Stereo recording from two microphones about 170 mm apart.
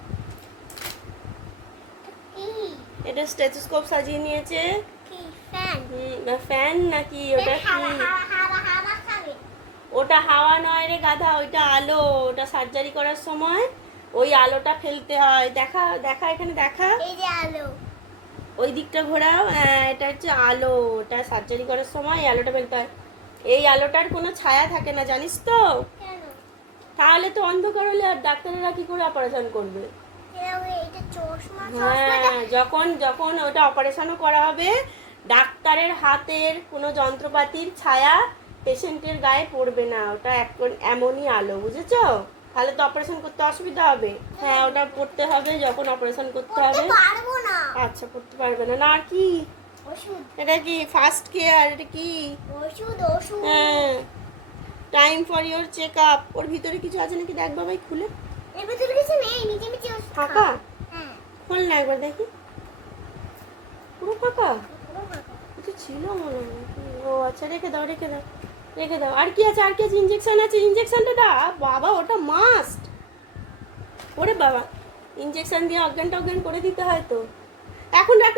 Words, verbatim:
এটা স্টেথোস্কোপ সাজিয়ে নিয়েছে। ফ্যান নাকি ওটা? কি ওটা হাওয়া নয় রে গাধা, ওইটা আলো। ওটা সার্জারি করার সময় ওই আলোটা ফেলতে হয়। দেখা দেখা এখানে দেখা, এই যে আলো, ওই দিকটা ঘোরাও। হ্যাঁ, এটা হচ্ছে আলো। ওটা সার্জারি করার সময় এই আলোটা ফেলতে হয়। এই আলোটার কোনো ছায়া থাকে না, জানিস তো? তাহলে তো অন্ধকার হলে আর ডাক্তারেরা কি করে অপারেশন করবে? হ্যাঁ, যখন যখন ওটা অপারেশনও করা হবে, ডাক্তারের হাতের কোনো যন্ত্রপাতির ছায়া পেশেন্টের গায়ে পড়বে না। ওটা এমনই আলো, বুঝেছো? তাহলে তো অপারেশন করতে অসুবিধা হবে। হ্যাঁ, ওটা পড়তে হবে যখন অপারেশন করতে হবে। আচ্ছা, পড়তে পারবে না। না আর কি? এটা কি ফার্স্ট কেয়ার? এটা কি ওষুধ? ওষুধ। হ্যাঁ, time for your check up. ওর ভিতরে কিছু আছে নাকি দেখ বাবাই, খুলে। এর ভিতরে কিছু নেই, নিচে নিচে ফাঁকা। হ্যাঁ, খোল না একবার দেখি। পুরো ফাঁকা? পুরো ফাঁকা। কিছু ছিল মনে হয়। ও আচ্ছা, রেখে দাও রেখে দাও রেখে দাও। আর কি আছে? আর কি আছে? ইনজেকশন আছে। ইনজেকশনটা দাও বাবা, ওটা মাস্ট। ওরে বাবা, ইনজেকশন দিয়ে অজ্ঞান টজ্ঞান করে দিতে হয় তো। এখন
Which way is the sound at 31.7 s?
30° right (ahead or behind).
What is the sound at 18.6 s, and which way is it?
A woman's voice, 30° right (ahead or behind).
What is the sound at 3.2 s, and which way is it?
A woman's voice, 40° right (ahead or behind).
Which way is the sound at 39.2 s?
25° right (ahead or behind).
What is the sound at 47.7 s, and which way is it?
A woman's voice, 35° right (ahead or behind).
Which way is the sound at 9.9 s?
30° right (ahead or behind).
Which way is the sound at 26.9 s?
30° right (ahead or behind).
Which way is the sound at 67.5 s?
30° right (ahead or behind).